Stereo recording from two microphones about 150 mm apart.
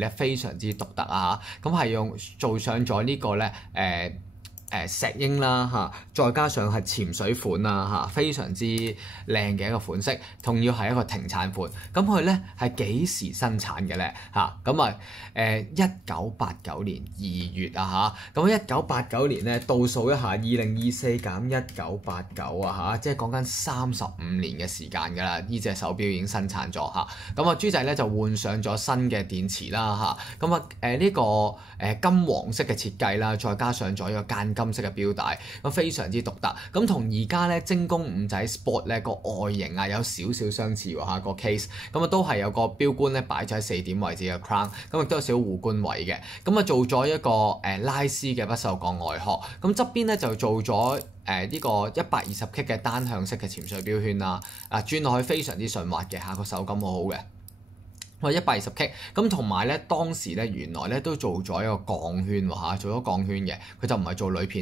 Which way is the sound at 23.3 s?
5° left (ahead or behind).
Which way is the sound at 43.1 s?
Centre (ahead or behind).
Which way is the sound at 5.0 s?
10° left (ahead or behind).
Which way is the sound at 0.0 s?
10° right (ahead or behind).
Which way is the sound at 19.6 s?
25° left (ahead or behind).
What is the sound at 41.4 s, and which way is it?
Speech, centre (ahead or behind).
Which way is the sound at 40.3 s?
15° right (ahead or behind).